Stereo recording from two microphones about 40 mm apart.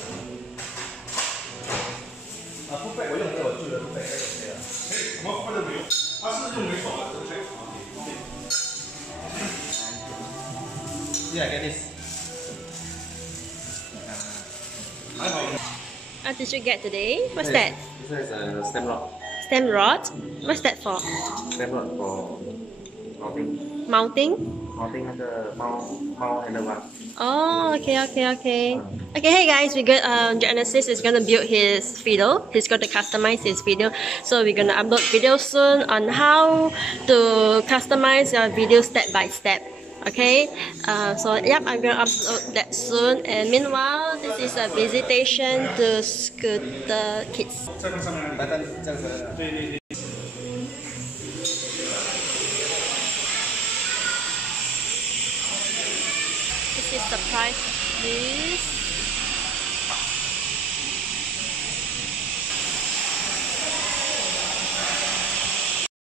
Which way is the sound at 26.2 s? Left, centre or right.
Centre.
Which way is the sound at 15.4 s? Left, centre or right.
Centre.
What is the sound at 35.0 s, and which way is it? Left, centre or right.
Speech, centre.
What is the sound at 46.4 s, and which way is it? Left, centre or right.
Speech, centre.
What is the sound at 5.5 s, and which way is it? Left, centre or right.
A woman's voice, centre.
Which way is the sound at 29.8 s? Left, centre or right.
Centre.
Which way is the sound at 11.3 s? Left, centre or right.
Centre.